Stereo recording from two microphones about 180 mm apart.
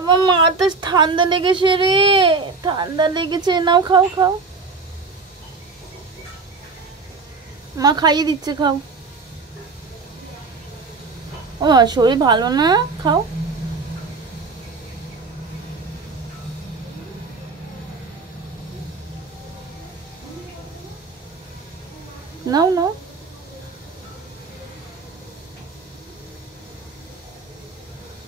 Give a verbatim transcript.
আমার মাথা ঠান্ডা লেগেছে রে, ঠান্ডা লেগেছে। নাও খাও খাও, মা খাইয়ে দিচ্ছে, খাও। ও শরীর ভালো না, খাও। নাও নাও,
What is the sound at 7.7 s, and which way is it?
Speech, 20° right (ahead or behind).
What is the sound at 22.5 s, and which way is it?
Speech, 20° right (ahead or behind).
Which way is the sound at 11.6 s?
25° right (ahead or behind).